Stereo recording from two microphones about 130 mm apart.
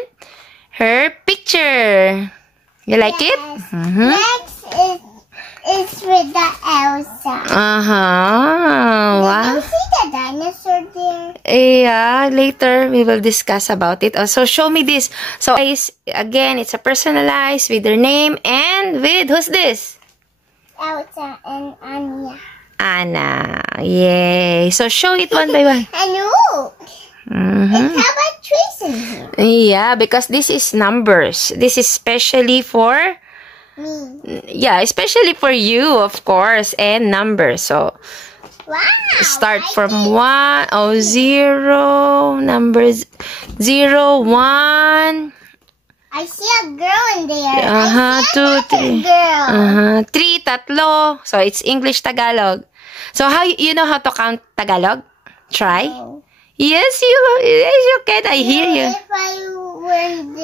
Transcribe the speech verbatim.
her picture. You like yes. it? Mm-hmm. Next is, is with the Elsa. Uh-huh. Wow. Did you see the dinosaur there? Yeah, later we will discuss about it. Oh, so show me this. So guys, again, it's a personalized with their name and with who's this? Elsa and Anna. Anna. Yay. So show it one by one. And look. Mm-hmm. It have a trees in here. Yeah, because this is numbers. This is specially for me. Yeah, especially for you, of course, and numbers. So wow, start from one, oh zero, numbers zero, one. I see a girl in there. Uh-huh, two, three. Girl. Uh-huh, three, tatlo. So it's English Tagalog. So how you know how to count Tagalog? Try. No. Yes, you. Yes, you can. I hear you. If I were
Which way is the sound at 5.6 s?
5° left (ahead or behind).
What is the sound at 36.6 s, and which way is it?
Speech, 10° left (ahead or behind).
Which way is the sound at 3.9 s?
25° left (ahead or behind).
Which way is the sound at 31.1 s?
5° left (ahead or behind).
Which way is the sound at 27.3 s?
5° right (ahead or behind).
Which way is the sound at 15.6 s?
10° right (ahead or behind).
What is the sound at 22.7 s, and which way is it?
Speech, 15° right (ahead or behind).